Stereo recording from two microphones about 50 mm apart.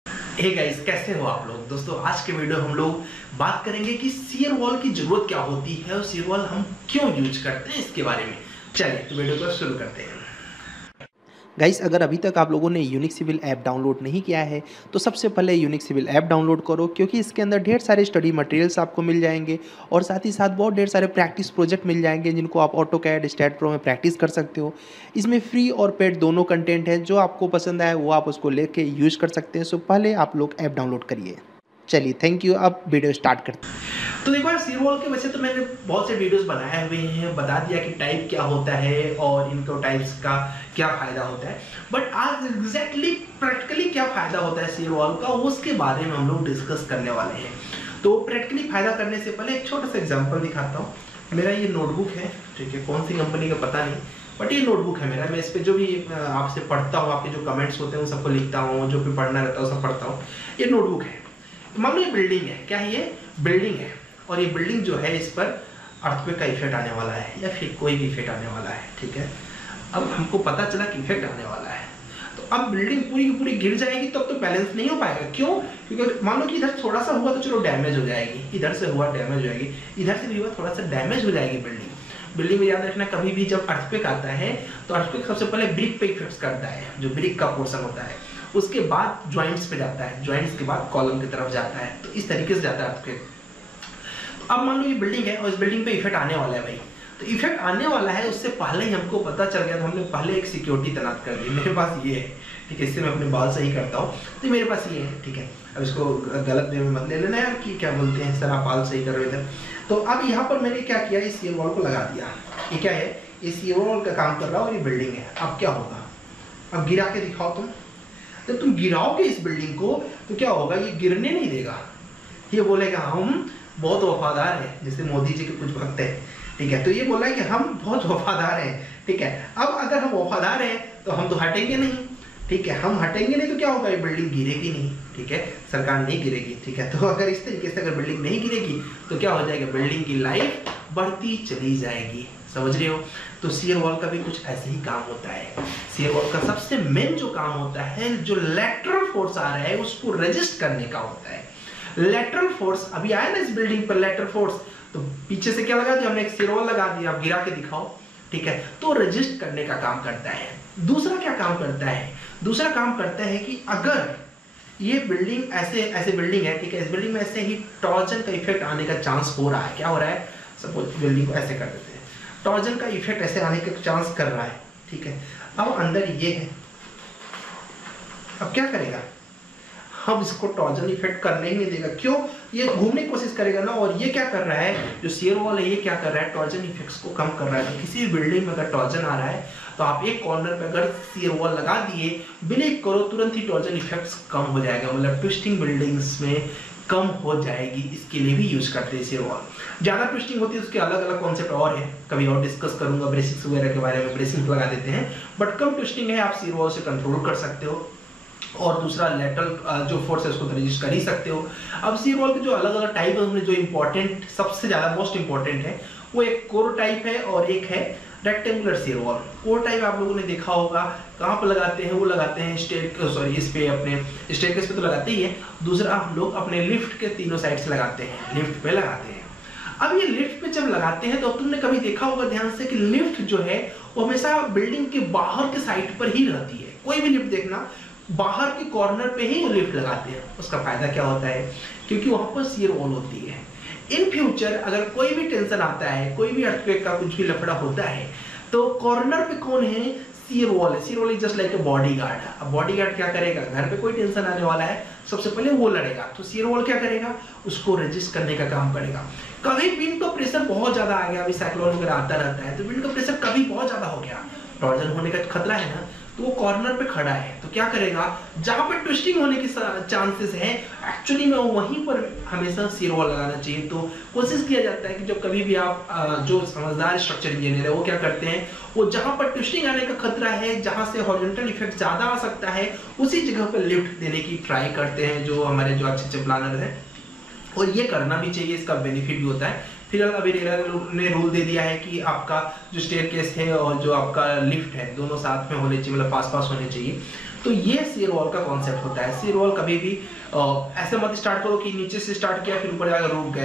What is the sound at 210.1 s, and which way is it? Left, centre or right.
Speech, left.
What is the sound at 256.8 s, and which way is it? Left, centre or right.
Speech, left.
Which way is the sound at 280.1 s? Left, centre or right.
Left.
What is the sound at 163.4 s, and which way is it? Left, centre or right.
Speech, left.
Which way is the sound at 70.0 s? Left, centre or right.
Left.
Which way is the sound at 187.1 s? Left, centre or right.
Left.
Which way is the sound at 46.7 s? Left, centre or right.
Left.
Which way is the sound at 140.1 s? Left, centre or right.
Left.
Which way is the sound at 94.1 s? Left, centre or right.
Left.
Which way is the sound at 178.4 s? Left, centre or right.
Left.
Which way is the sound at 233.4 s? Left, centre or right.
Left.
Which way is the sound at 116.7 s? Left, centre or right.
Left.